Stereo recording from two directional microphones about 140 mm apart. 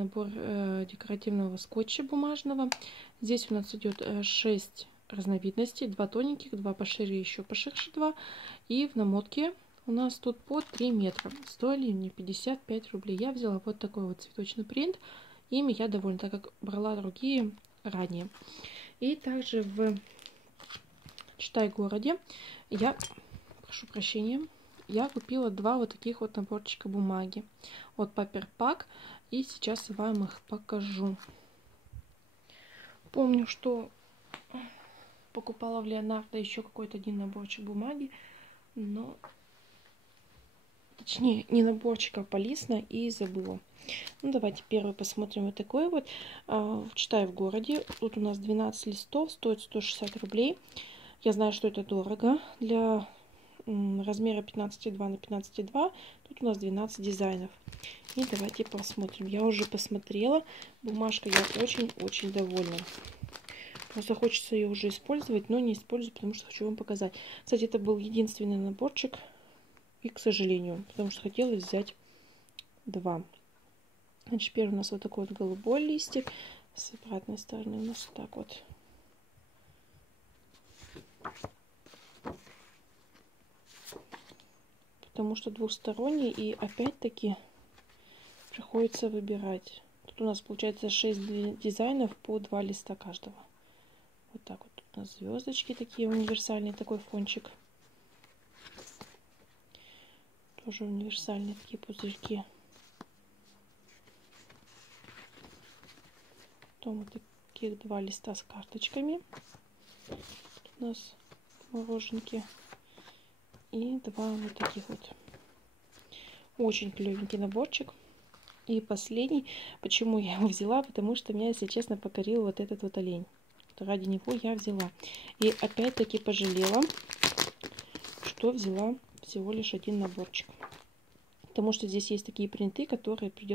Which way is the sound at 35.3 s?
60° right (ahead or behind).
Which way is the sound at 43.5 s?
55° right (ahead or behind).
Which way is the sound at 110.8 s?
40° right (ahead or behind).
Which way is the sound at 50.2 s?
40° right (ahead or behind).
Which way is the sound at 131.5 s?
35° right (ahead or behind).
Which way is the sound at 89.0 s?
35° right (ahead or behind).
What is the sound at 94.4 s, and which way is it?
Speech, 35° right (ahead or behind).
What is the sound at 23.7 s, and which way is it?
Speech, 35° right (ahead or behind).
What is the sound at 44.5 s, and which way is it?
Speech, 60° right (ahead or behind).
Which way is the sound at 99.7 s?
40° right (ahead or behind).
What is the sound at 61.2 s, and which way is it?
Speech, 10° right (ahead or behind).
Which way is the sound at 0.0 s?
40° right (ahead or behind).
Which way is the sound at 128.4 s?
45° right (ahead or behind).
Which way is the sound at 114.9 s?
20° left (ahead or behind).